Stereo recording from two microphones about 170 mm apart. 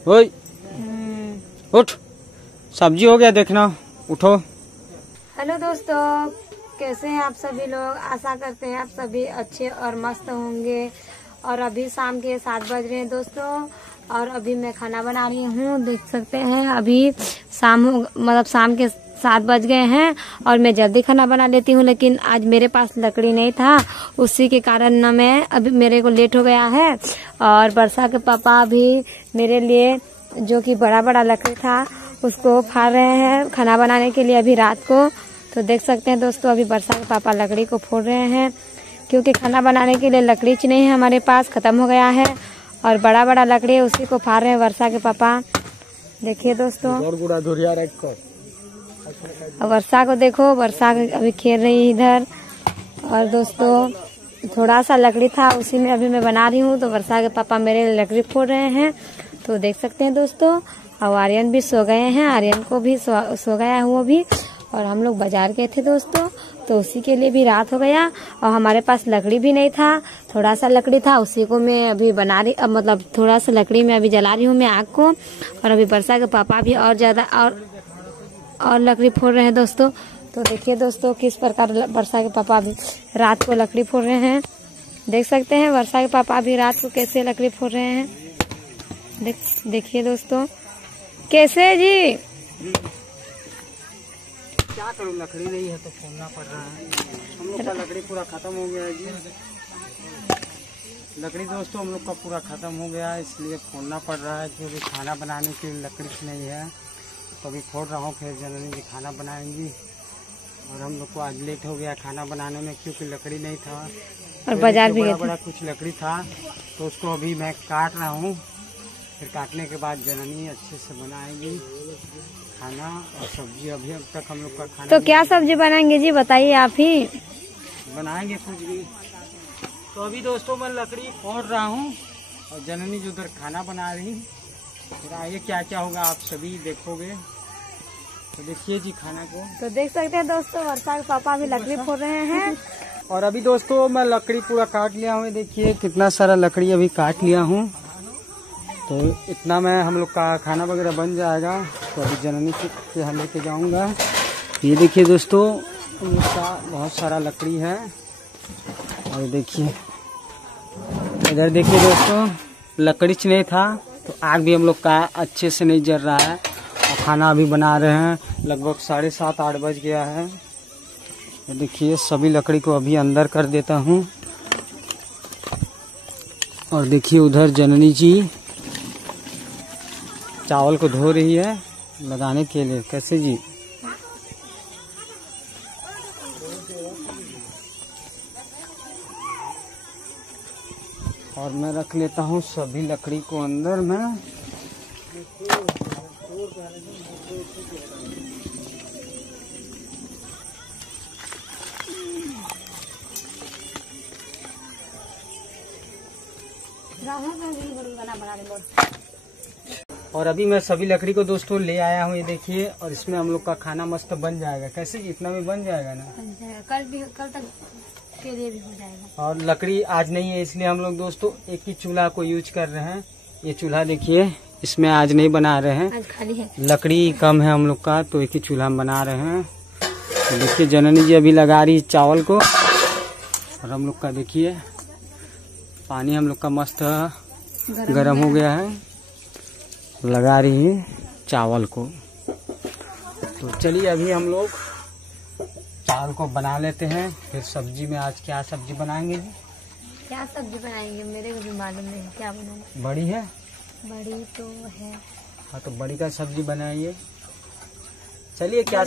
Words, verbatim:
ओए उठ, सब्जी हो गया देखना, उठो। हेलो दोस्तों, कैसे हैं आप सभी लोग। आशा करते हैं आप सभी अच्छे और मस्त होंगे। और अभी शाम के सात बज रहे हैं दोस्तों, और अभी मैं खाना बना रही हूँ। देख सकते हैं अभी शाम मतलब शाम के सात बज गए हैं और मैं जल्दी खाना बना लेती हूँ, लेकिन आज मेरे पास लकड़ी नहीं था, उसी के कारण न मैं अभी मेरे को लेट हो गया है। और वर्षा के पापा भी मेरे लिए जो कि बड़ा बड़ा लकड़ी था उसको खा रहे हैं खाना बनाने के लिए अभी रात को। तो देख सकते हैं दोस्तों अभी वर्षा के पापा लकड़ी को फोड़ रहे हैं, क्योंकि खाना बनाने के लिए लकड़ी नहीं है, हमारे पास ख़त्म हो गया है। और बड़ा बड़ा लकड़ी है उसी को फाड़ रहे हैं वर्षा के पापा। देखिए दोस्तों, वर्षा को देखो, वर्षा अभी खेल रही है इधर। और दोस्तों थोड़ा सा लकड़ी था उसी में अभी मैं बना रही हूँ, तो वर्षा के पापा मेरे लिए लकड़ी फोड़ रहे हैं। तो देख सकते हैं दोस्तों, और आर्यन भी सो गए हैं, आर्यन को भी सो, सो गया है वो भी। और हम लोग बाजार गए थे दोस्तों, तो उसी के लिए भी रात हो गया और हमारे पास लकड़ी भी नहीं था, थोड़ा सा लकड़ी था उसी को मैं अभी बना रही, अब मतलब थोड़ा सा लकड़ी में अभी जला रही हूँ मैं आग को। और अभी वर्षा के पापा भी और ज्यादा और और लकड़ी फोड़ रहे हैं दोस्तों। तो देखिए दोस्तों किस प्रकार वर्षा के पापा भी रात को लकड़ी फोड़ रहे हैं। देख सकते हैं वर्षा के पापा भी रात को कैसे लकड़ी फोड़ रहे हैं। देख देखिए दोस्तों कैसे जी, क्या करूं, लकड़ी नहीं है तो फोड़ना पड़ रहा है। हम लोग का लकड़ी पूरा खत्म हो गया है जी, लकड़ी दोस्तों हम लोग का पूरा खत्म हो गया है, इसलिए फोड़ना पड़ रहा है, क्योंकि खाना बनाने के लिए लकड़ी नहीं है। तो अभी फोड़ रहा हूँ, फिर जननी जी खाना बनाएंगी। और हम लोग को आज लेट हो गया खाना बनाने में, क्योंकि लकड़ी नहीं था और बाजार भी बड़ा बड़ा कुछ लकड़ी था, तो उसको अभी मैं काट रहा हूँ। फिर काटने के बाद जननी अच्छे से बनाएगी खाना और सब्जी। अभी अब तक हम लोग का खाना। तो क्या सब्जी बनाएंगे जी, बताइए आप ही। बनाएंगे कुछ भी। तो अभी दोस्तों मैं लकड़ी फोड़ रहा हूँ और जननी जो उधर खाना बना रही। फिर आगे क्या क्या होगा आप सभी देखोगे, तो देखिए जी खाना को। तो देख सकते हैं दोस्तों वर्षा के पापा भी लकड़ी फोड़ रहे हैं। और अभी दोस्तों मैं लकड़ी पूरा काट लिया हूँ, देखिए कितना सारा लकड़ी अभी काट लिया हूँ। तो इतना में हम लोग का खाना वगैरह बन जाएगा। तो अभी जननी के यहाँ लेके जाऊँगा। ये देखिए दोस्तों हम लोग का बहुत सारा लकड़ी है। और देखिए इधर देखिए दोस्तों लकड़ी नहीं था, तो आग भी हम लोग का अच्छे से नहीं जल रहा है। और खाना अभी बना रहे हैं, लगभग साढ़े सात आठ बज गया है। तो देखिए सभी लकड़ी को अभी अंदर कर देता हूँ। और देखिए उधर जननी जी चावल को धो रही है लगाने के लिए। कैसे जी, और मैं रख लेता हूँ सभी लकड़ी को अंदर में। और अभी मैं सभी लकड़ी को दोस्तों ले आया हूँ, ये देखिए। और इसमें हम लोग का खाना मस्त बन जाएगा। कैसे इतना में बन जाएगा ना, बन जाएगा। कल भी कल तक के लिए भी हो जाएगा। और लकड़ी आज नहीं है, इसलिए हम लोग दोस्तों एक ही चूल्हा को यूज कर रहे हैं। ये चूल्हा देखिए, इसमें आज नहीं बना रहे हैं, आज खाली है, लकड़ी कम है हम लोग का, तो एक ही चूल्हा में बना रहे हैं। तो देखिए जननी जी अभी लगा रही चावल को। और हम लोग का देखिए पानी हम लोग का मस्त गर्म हो गया है, लगा रही है चावल को। तो चलिए अभी हम लोग चावल को बना लेते हैं, फिर सब्जी में आज क्या सब्जी बनाएंगे जी। क्या सब्जी बनाएंगे मेरे को भी मालूम नहीं क्या बनाएंगे। बड़ी है, बड़ी तो है। हाँ तो बड़ी का सब्जी बनाइए। चलिए क्या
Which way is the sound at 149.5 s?
10° right (ahead or behind).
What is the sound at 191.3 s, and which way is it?
Speech, centre (ahead or behind).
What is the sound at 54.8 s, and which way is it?
A woman's voice, 10° right (ahead or behind).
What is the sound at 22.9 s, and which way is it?
Speech, 15° right (ahead or behind).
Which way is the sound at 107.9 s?
Centre (ahead or behind).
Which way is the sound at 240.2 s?
20° left (ahead or behind).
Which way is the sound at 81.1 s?
35° right (ahead or behind).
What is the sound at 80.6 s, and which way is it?
Speech, 20° right (ahead or behind).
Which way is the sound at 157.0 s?
5° right (ahead or behind).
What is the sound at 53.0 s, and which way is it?
Speech, 25° right (ahead or behind).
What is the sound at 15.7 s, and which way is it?
Speech, 25° right (ahead or behind).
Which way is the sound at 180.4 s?
5° right (ahead or behind).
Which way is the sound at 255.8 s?
15° right (ahead or behind).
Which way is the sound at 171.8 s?
5° right (ahead or behind).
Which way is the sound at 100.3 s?
15° left (ahead or behind).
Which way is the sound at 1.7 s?
Centre (ahead or behind).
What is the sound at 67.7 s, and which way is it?
A woman's voice, centre (ahead or behind).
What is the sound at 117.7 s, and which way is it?
Speech, 5° left (ahead or behind).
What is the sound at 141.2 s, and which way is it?
Speech, 15° right (ahead or behind).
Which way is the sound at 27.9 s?
30° right (ahead or behind).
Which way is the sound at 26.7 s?
15° right (ahead or behind).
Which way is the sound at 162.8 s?
Centre (ahead or behind).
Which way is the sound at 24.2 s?
50° right (ahead or behind).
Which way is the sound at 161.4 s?
10° left (ahead or behind).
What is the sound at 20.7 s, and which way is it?
Speech, 20° right (ahead or behind).